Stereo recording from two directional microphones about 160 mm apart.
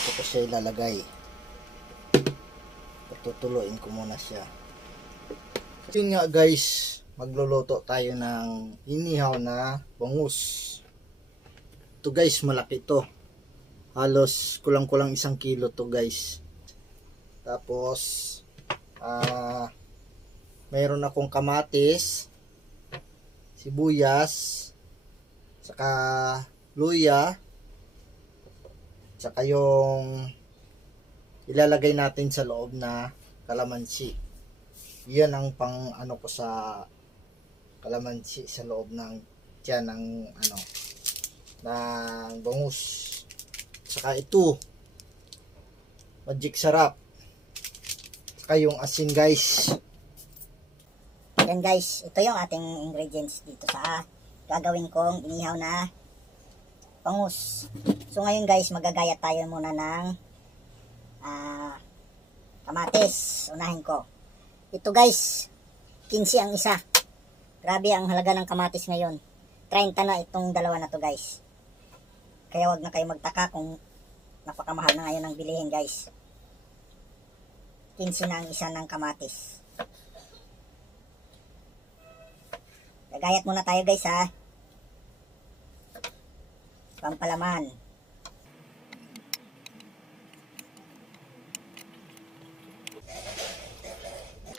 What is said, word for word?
ito ko siya ilalagay. Patutuloyin ko muna siya. Yun nga guys, magluluto tayo ng inihaw na bangus. Ito guys, malaki to. Halos kulang-kulang isang kilo to guys. Tapos uh, mayroon akong kamatis, sibuyas, saka luya, saka yung ilalagay natin sa loob na kalamansi. Yan ang pang ano ko sa kalamansi sa loob ng tiyan ng ano ng bangus. Saka ito magic sarap. Saka yung asin guys. Yan guys, ito yung ating ingredients dito sa gagawin kong inihaw na bangus. So ngayon guys, magagayat tayo muna ng uh, kamatis. Unahin ko. Ito guys, fifteen ang isa. Grabe ang halaga ng kamatis ngayon. thirty na itong dalawa na to guys. Kaya wag na kayo magtaka kung napakamahal na ngayon ang bilihin guys. fifteen na ang isa ng kamatis. Gagayat muna tayo guys ha. Pampalaman.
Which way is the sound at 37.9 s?
15° right (ahead or behind).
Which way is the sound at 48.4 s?
20° right (ahead or behind).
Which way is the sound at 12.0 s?
25° right (ahead or behind).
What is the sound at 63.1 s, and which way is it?
A woman's voice, 15° right (ahead or behind).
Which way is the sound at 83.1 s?
15° right (ahead or behind).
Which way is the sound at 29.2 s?
20° right (ahead or behind).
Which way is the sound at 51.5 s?
15° right (ahead or behind).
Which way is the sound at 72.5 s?
15° right (ahead or behind).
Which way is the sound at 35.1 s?
15° right (ahead or behind).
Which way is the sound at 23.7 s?
25° right (ahead or behind).